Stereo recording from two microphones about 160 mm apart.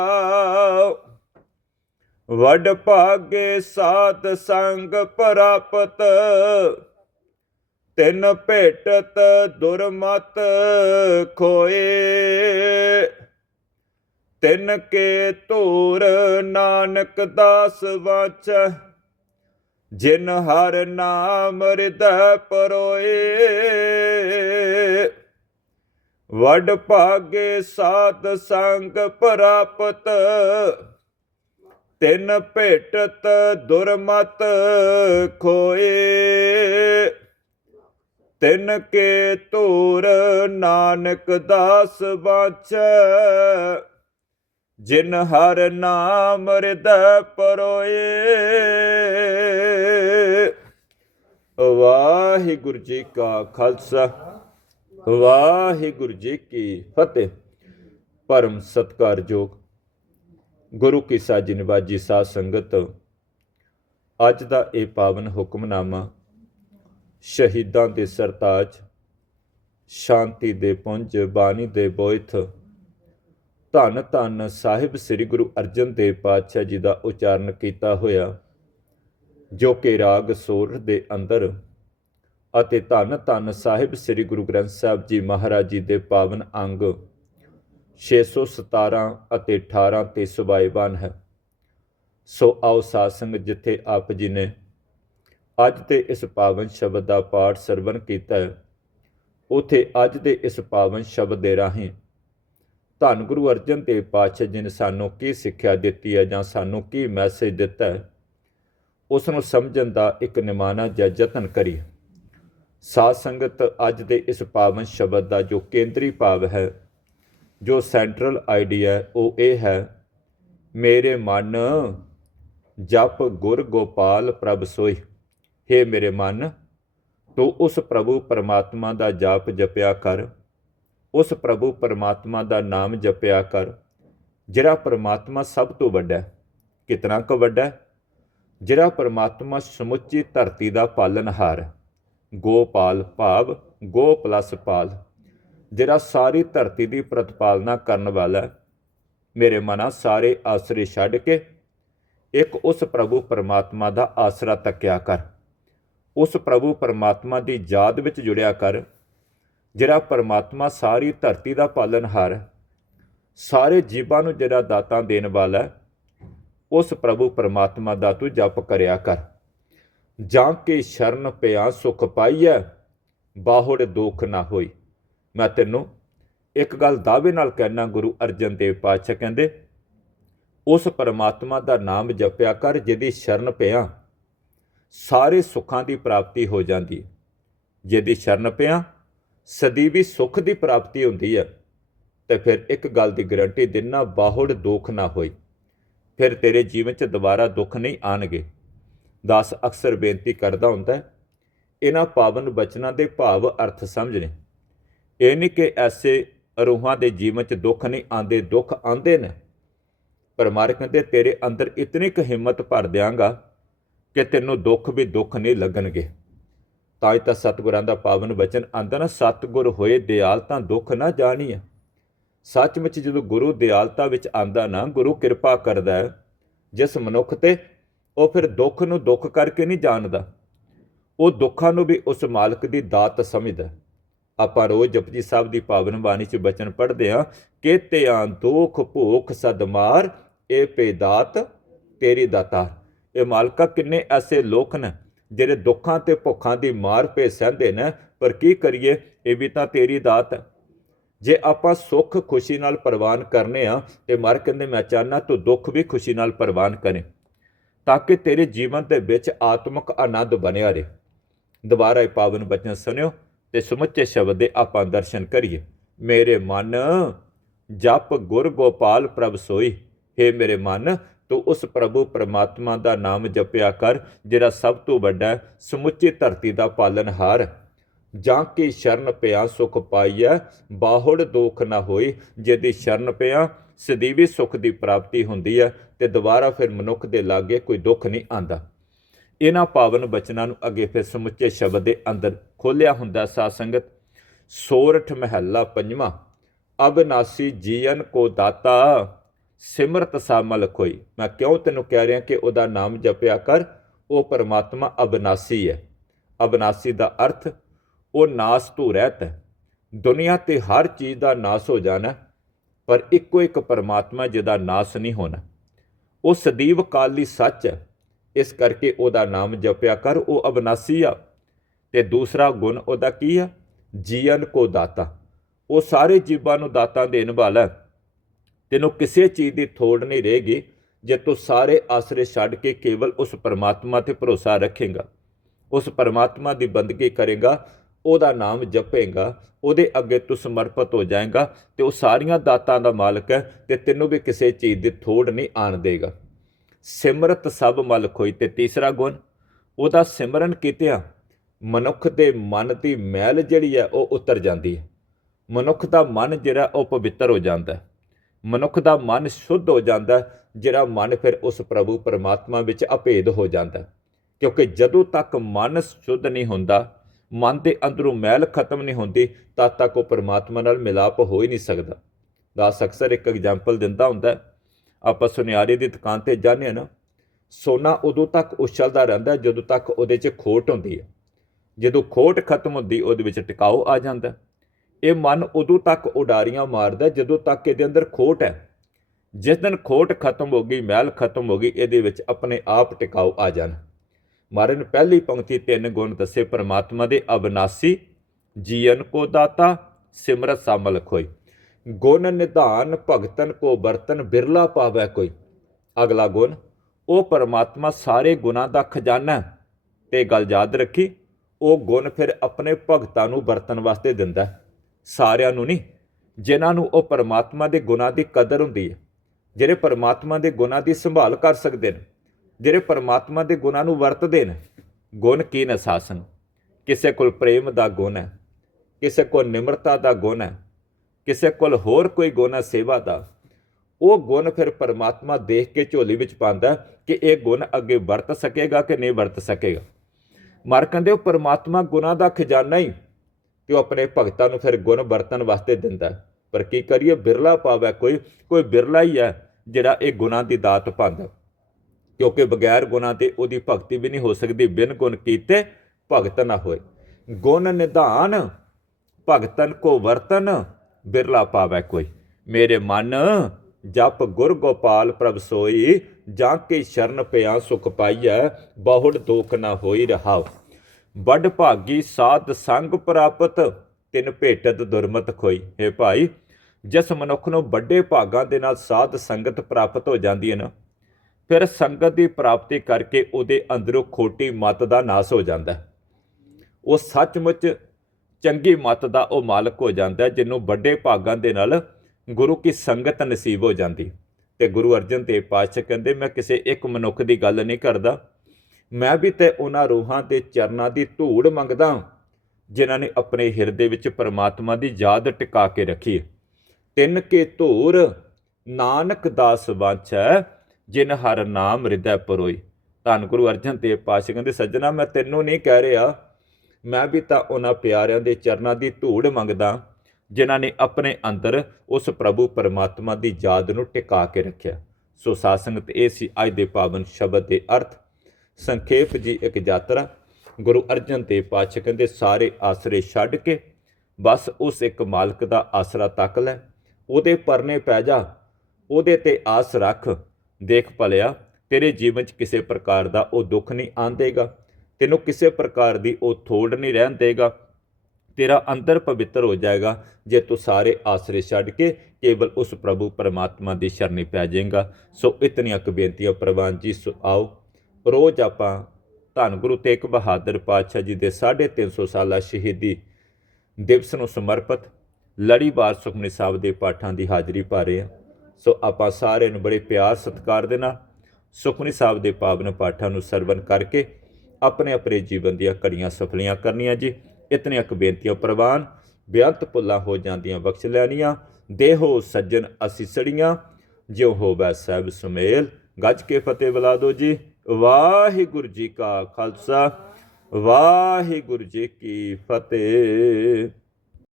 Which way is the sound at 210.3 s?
25° left (ahead or behind).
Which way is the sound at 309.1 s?
15° left (ahead or behind).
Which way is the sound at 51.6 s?
20° left (ahead or behind).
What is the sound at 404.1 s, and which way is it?
A man's voice, 25° left (ahead or behind).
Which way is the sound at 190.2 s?
20° left (ahead or behind).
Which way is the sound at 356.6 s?
10° left (ahead or behind).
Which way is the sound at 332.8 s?
20° left (ahead or behind).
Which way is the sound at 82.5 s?
20° left (ahead or behind).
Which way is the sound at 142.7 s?
15° left (ahead or behind).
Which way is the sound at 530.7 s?
35° left (ahead or behind).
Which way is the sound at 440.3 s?
10° left (ahead or behind).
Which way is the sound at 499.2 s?
20° left (ahead or behind).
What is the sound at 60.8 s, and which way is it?
Speech, 25° left (ahead or behind).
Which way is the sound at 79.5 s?
25° left (ahead or behind).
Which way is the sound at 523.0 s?
20° left (ahead or behind).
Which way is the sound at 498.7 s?
20° left (ahead or behind).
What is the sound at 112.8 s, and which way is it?
Speech, 20° left (ahead or behind).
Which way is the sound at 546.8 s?
10° left (ahead or behind).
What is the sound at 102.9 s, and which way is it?
Speech, 20° left (ahead or behind).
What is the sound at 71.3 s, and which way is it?
A man's voice, 20° left (ahead or behind).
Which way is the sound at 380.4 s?
25° left (ahead or behind).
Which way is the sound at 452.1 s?
20° left (ahead or behind).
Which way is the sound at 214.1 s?
10° left (ahead or behind).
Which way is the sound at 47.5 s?
15° left (ahead or behind).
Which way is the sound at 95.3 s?
20° left (ahead or behind).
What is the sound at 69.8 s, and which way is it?
Speech, 20° left (ahead or behind).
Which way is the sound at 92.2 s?
20° left (ahead or behind).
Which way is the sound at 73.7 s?
20° left (ahead or behind).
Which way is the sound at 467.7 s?
45° left (ahead or behind).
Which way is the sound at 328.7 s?
10° left (ahead or behind).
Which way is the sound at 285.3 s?
20° left (ahead or behind).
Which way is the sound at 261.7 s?
25° left (ahead or behind).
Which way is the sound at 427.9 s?
20° left (ahead or behind).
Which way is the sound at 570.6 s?
15° left (ahead or behind).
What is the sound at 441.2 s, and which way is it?
A man's voice, 10° left (ahead or behind).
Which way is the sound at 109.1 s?
20° left (ahead or behind).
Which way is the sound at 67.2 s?
20° left (ahead or behind).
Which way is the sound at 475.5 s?
15° left (ahead or behind).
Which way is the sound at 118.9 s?
20° left (ahead or behind).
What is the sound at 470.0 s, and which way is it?
Speech, 20° left (ahead or behind).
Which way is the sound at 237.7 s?
15° left (ahead or behind).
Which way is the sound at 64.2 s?
20° left (ahead or behind).